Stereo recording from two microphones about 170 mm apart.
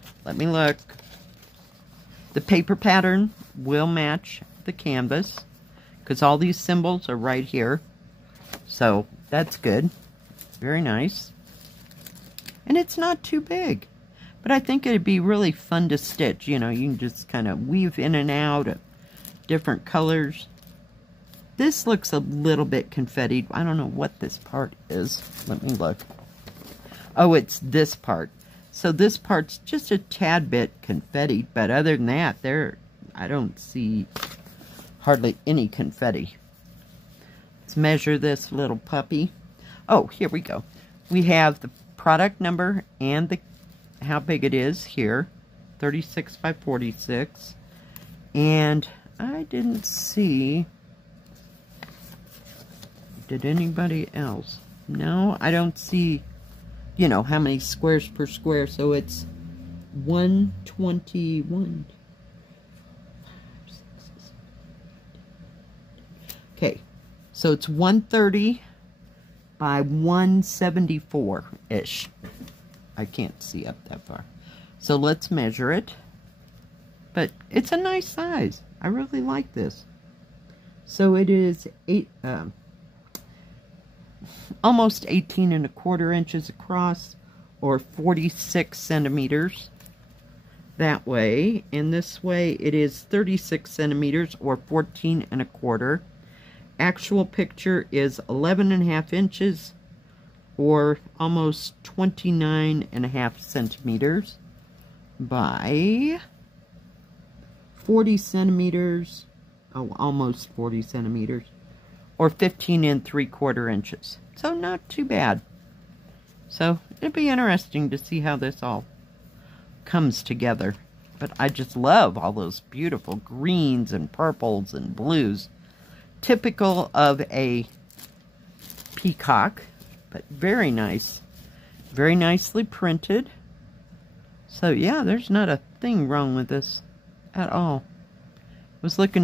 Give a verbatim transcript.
Let me look. The paper pattern will match the canvas because all these symbols are right here. So that's good. Very nice. And it's not too big. But I think it'd be really fun to stitch. You know, you can just kind of weave in and out of different colors. This looks a little bit confettied. I don't know what this part is. Let me look. Oh, it's this part. So this part's just a tad bit confetti, but other than that, there, I don't see hardly any confetti. Let's measure this little puppy. Oh, here we go. We have the product number and the how big it is here, thirty-six by forty-six, and I didn't see, did anybody else? No, I don't see, you know, how many squares per square, so it's one twenty-one. Okay, so it's one thirty by one seventy-four-ish. I can't see up that far. So let's measure it. But it's a nice size. I really like this. So it is eight, um, almost eighteen and a quarter inches across, or forty-six centimeters that way. And this way it is thirty-six centimeters, or fourteen and a quarter. Actual picture is eleven and a half inches, or almost twenty-nine and a half centimeters by forty centimeters, oh, almost forty centimeters, or fifteen and three quarter inches. So not too bad. So it'd be interesting to see how this all comes together. But I just love all those beautiful greens and purples and blues, typical of a peacock. But very nice. Very nicely printed. So yeah, there's not a thing wrong with this at all. I was looking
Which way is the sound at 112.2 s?
Centre (ahead or behind).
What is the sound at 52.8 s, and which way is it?
Speech, 10° left (ahead or behind).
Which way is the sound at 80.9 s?
30° right (ahead or behind).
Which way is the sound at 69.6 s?
15° right (ahead or behind).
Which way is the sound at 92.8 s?
Centre (ahead or behind).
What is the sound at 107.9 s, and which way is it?
Speech, 25° right (ahead or behind).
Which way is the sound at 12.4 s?
5° left (ahead or behind).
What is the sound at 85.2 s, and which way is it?
Speech, 20° right (ahead or behind).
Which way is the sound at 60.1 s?
35° left (ahead or behind).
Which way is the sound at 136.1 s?
10° left (ahead or behind).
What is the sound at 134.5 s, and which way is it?
Speech, 10° left (ahead or behind).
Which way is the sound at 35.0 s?
30° left (ahead or behind).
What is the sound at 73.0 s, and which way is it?
Speech, 25° left (ahead or behind).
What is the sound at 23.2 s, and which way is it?
Speech, 5° left (ahead or behind).